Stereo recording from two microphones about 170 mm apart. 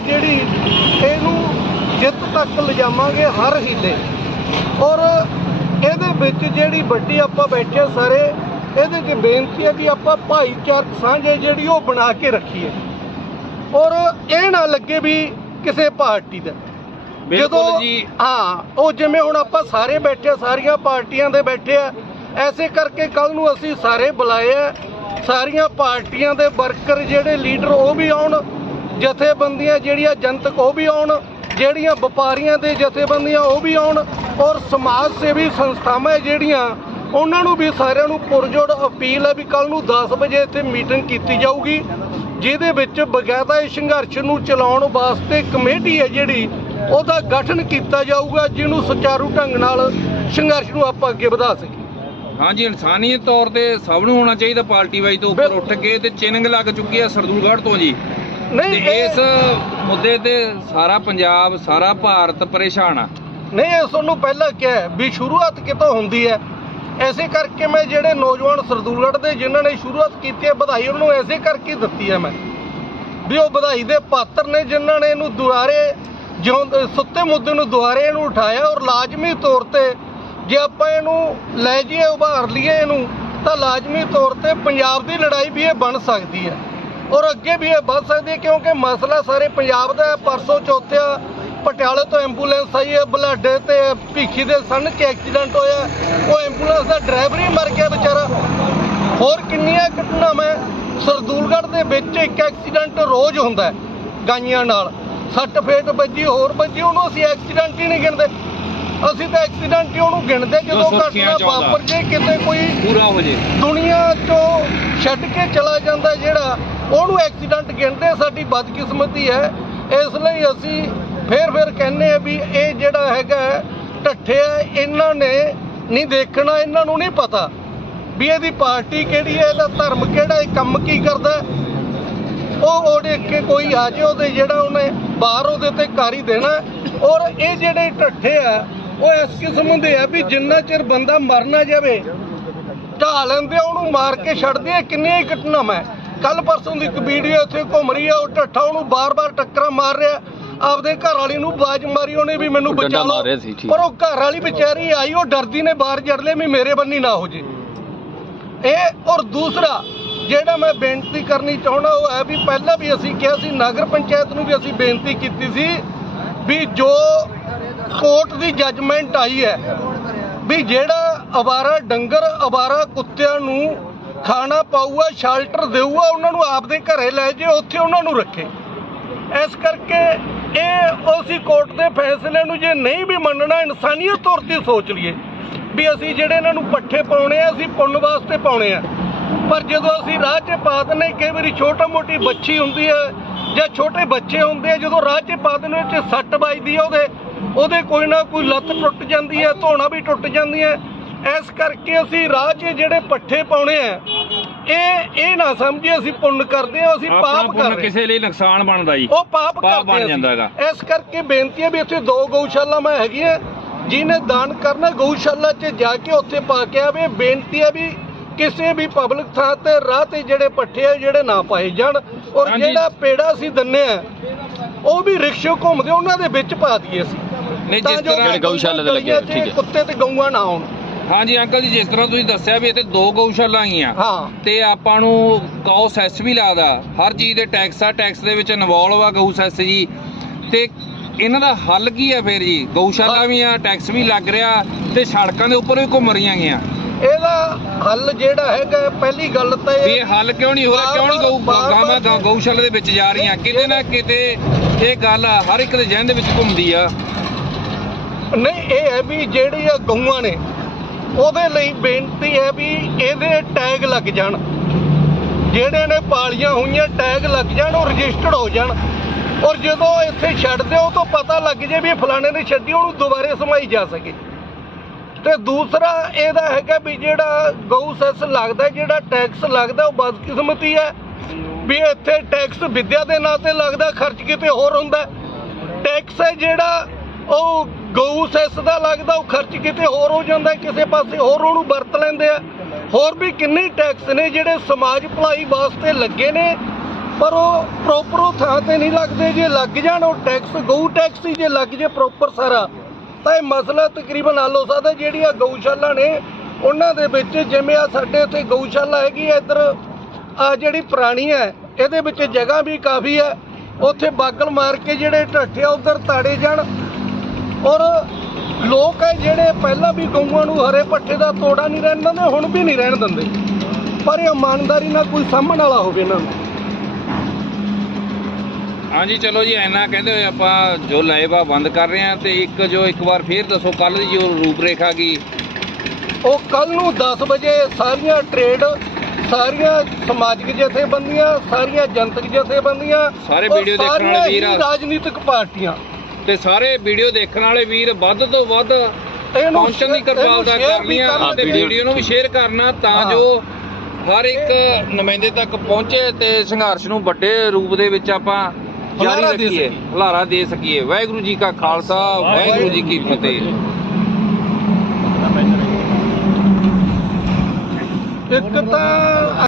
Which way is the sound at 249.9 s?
85° left.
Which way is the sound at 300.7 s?
10° left (ahead or behind).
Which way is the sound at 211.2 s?
5° left (ahead or behind).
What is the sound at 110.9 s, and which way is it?
Speech, 80° left.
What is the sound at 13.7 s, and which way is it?
A man's voice, 5° left (ahead or behind).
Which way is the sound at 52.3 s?
80° left.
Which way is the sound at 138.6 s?
90° left.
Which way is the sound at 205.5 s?
15° left (ahead or behind).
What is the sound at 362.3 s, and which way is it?
Speech, 50° left (ahead or behind).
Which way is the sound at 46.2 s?
5° left (ahead or behind).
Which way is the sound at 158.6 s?
Centre (ahead or behind).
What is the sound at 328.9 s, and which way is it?
Speech, 90° left.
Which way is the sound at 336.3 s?
10° left (ahead or behind).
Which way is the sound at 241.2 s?
75° left (ahead or behind).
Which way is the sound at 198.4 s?
10° left (ahead or behind).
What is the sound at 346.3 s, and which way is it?
Speech, 90° left.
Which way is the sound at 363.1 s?
80° left.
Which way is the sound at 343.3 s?
90° left.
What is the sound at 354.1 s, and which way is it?
Speech, 75° left (ahead or behind).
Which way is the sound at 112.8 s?
65° left (ahead or behind).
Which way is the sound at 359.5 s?
15° right (ahead or behind).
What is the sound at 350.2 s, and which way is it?
Speech, 90° left.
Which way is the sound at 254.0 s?
65° left (ahead or behind).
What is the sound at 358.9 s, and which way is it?
A man's voice, 40° left (ahead or behind).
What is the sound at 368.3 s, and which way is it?
Speech, 30° left (ahead or behind).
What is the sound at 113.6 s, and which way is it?
Speech, centre (ahead or behind).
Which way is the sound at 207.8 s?
65° left (ahead or behind).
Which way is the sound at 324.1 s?
20° left (ahead or behind).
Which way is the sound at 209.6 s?
60° left (ahead or behind).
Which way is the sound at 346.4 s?
90° left.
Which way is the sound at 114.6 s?
90° left.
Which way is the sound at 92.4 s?
5° left (ahead or behind).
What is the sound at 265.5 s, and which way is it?
Speech, centre (ahead or behind).